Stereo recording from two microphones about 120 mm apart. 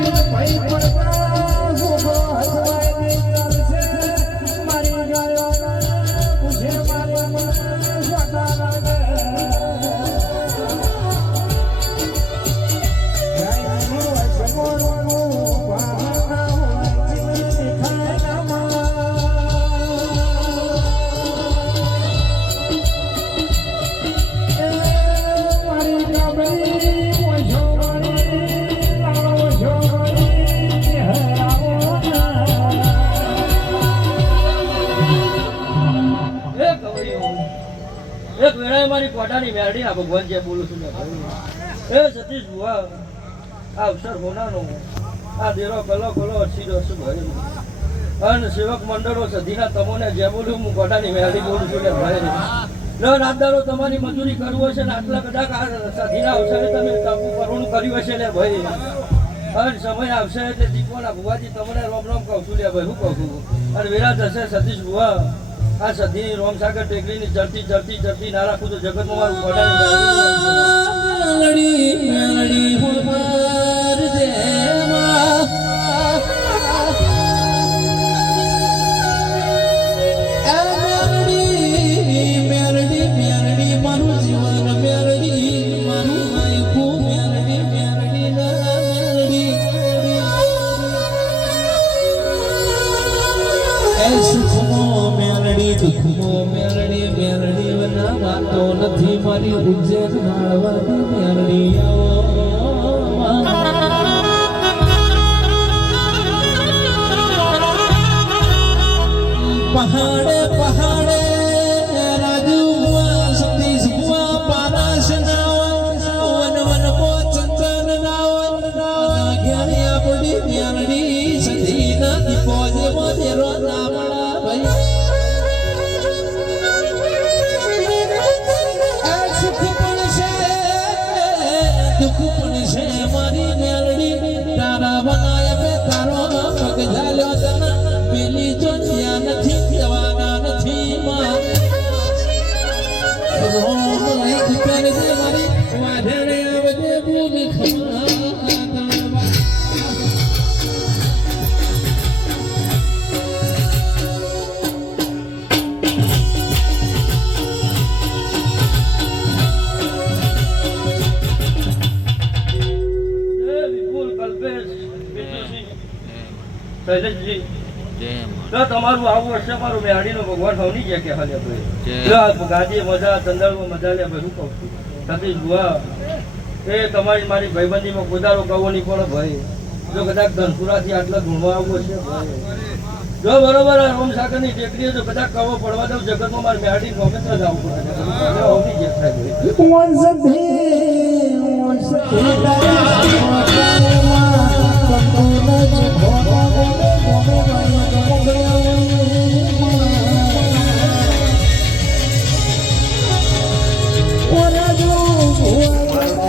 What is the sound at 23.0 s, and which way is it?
Music, 50° right (ahead or behind).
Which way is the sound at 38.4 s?
45° right (ahead or behind).